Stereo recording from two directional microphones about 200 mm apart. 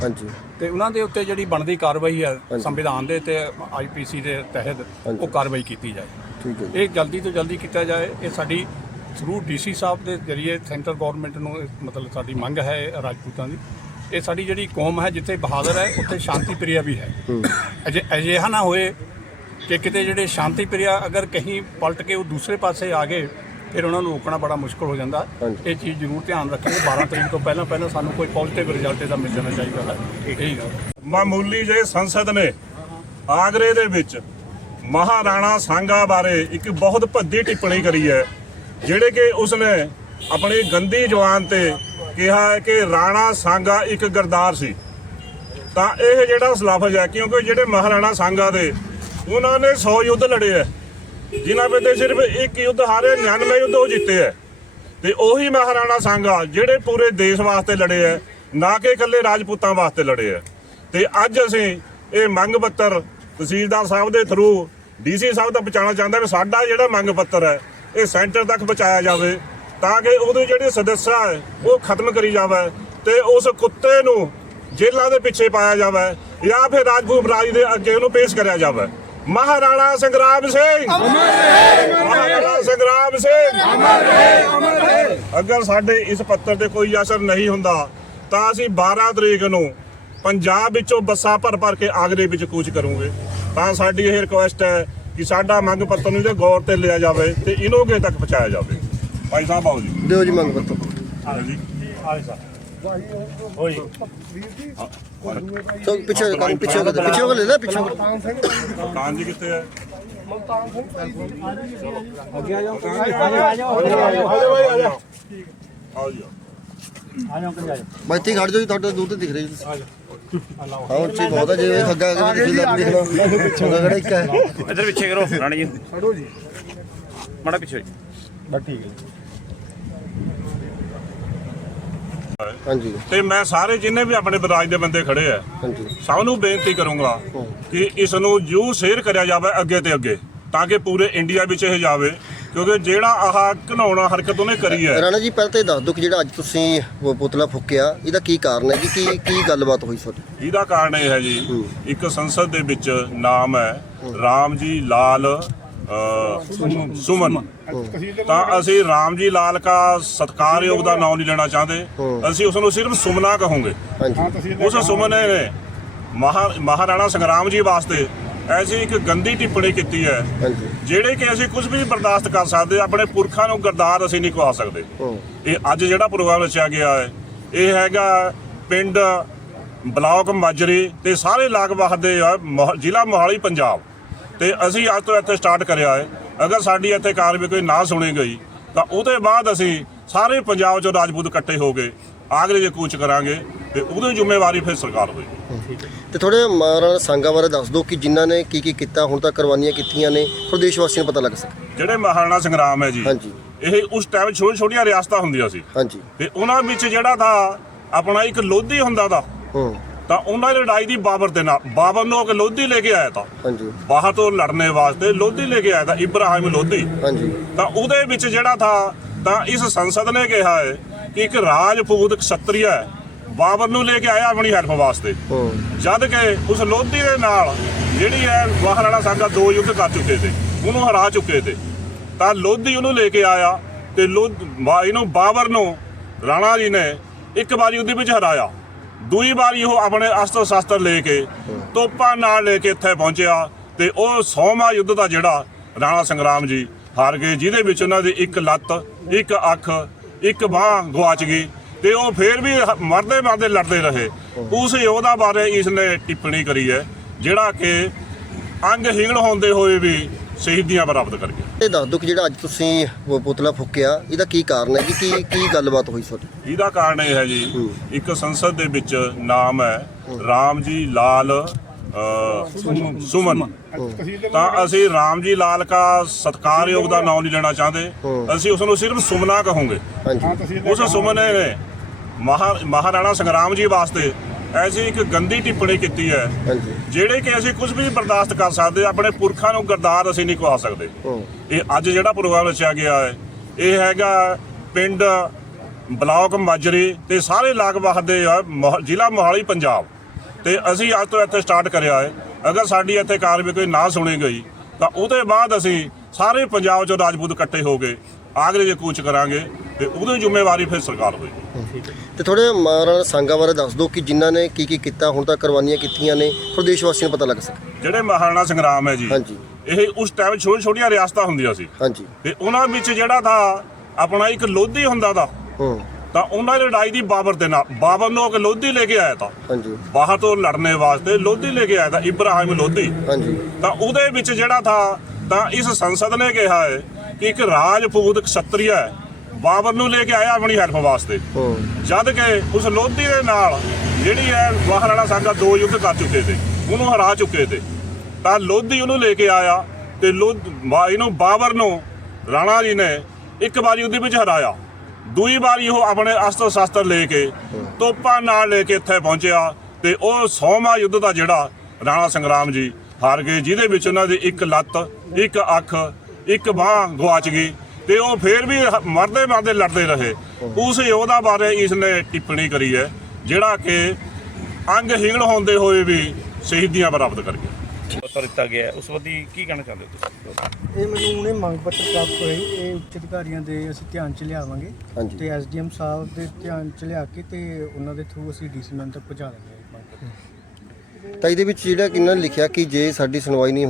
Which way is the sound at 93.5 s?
10° right (ahead or behind).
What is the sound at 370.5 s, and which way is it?
A man's voice, 5° right (ahead or behind).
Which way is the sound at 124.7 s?
15° right (ahead or behind).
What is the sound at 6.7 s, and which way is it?
Speech, centre (ahead or behind).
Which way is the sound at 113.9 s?
15° right (ahead or behind).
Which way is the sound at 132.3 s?
Centre (ahead or behind).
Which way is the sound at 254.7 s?
Centre (ahead or behind).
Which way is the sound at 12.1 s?
Centre (ahead or behind).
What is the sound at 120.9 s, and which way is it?
Speech, centre (ahead or behind).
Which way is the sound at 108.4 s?
20° left (ahead or behind).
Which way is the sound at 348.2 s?
5° right (ahead or behind).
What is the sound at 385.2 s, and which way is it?
Speech, centre (ahead or behind).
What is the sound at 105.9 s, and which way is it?
Speech, centre (ahead or behind).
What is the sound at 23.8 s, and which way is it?
Speech, centre (ahead or behind).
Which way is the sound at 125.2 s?
Centre (ahead or behind).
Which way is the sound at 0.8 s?
Centre (ahead or behind).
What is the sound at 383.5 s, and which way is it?
Speech, centre (ahead or behind).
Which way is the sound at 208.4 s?
5° right (ahead or behind).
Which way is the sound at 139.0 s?
5° right (ahead or behind).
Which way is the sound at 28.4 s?
Centre (ahead or behind).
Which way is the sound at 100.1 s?
10° left (ahead or behind).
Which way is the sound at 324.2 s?
5° right (ahead or behind).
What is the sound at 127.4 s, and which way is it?
Speech, 20° right (ahead or behind).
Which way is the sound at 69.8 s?
10° right (ahead or behind).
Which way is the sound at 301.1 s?
5° right (ahead or behind).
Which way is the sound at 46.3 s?
10° right (ahead or behind).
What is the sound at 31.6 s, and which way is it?
A man's voice, 10° right (ahead or behind).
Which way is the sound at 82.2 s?
5° right (ahead or behind).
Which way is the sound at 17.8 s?
Centre (ahead or behind).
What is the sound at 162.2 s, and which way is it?
A man's voice, 5° right (ahead or behind).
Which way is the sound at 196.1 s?
Centre (ahead or behind).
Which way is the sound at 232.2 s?
5° right (ahead or behind).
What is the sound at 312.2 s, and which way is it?
A man's voice, centre (ahead or behind).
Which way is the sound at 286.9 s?
5° right (ahead or behind).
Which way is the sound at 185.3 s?
5° right (ahead or behind).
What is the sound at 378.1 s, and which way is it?
Speech, 35° right (ahead or behind).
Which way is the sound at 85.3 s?
20° right (ahead or behind).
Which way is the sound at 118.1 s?
5° left (ahead or behind).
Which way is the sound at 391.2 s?
10° left (ahead or behind).